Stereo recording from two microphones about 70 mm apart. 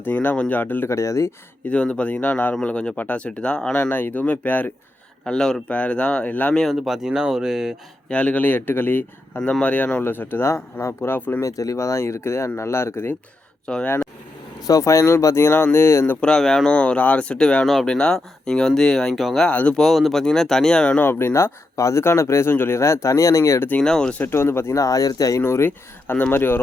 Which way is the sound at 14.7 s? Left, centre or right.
Left.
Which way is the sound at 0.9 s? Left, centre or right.
Left.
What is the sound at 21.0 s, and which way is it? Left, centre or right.
Speech, left.